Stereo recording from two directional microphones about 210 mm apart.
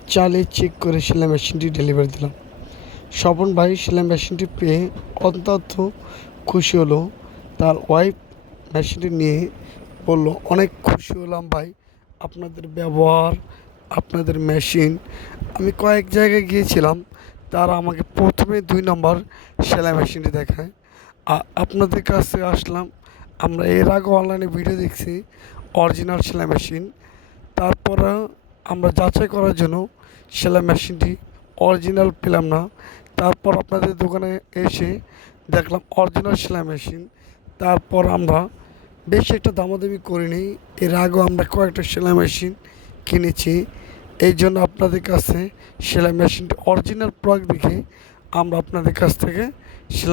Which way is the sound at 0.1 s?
30° left (ahead or behind).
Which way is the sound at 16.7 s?
45° left (ahead or behind).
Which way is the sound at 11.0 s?
45° left (ahead or behind).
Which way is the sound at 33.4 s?
45° left (ahead or behind).